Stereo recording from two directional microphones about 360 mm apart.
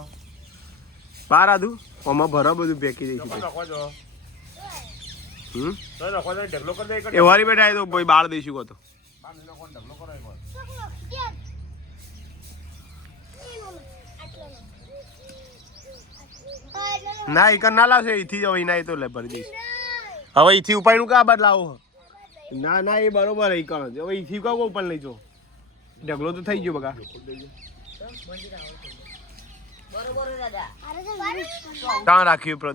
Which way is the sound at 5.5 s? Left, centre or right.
Centre.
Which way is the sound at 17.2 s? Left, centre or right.
Centre.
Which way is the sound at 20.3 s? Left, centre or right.
Centre.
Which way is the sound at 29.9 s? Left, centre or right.
Centre.